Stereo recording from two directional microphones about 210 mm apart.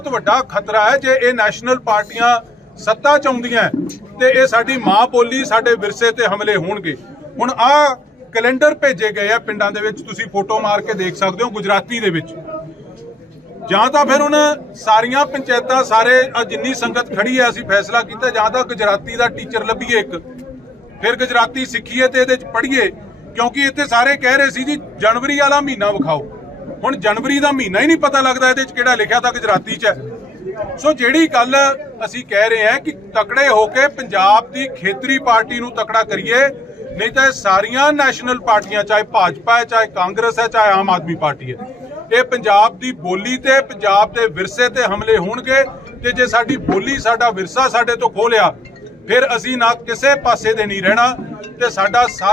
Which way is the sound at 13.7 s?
Centre (ahead or behind).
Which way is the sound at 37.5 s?
5° right (ahead or behind).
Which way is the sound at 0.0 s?
5° right (ahead or behind).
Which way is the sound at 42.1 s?
Centre (ahead or behind).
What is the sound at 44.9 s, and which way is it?
A man's voice, 10° right (ahead or behind).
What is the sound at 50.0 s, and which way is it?
A man's voice, centre (ahead or behind).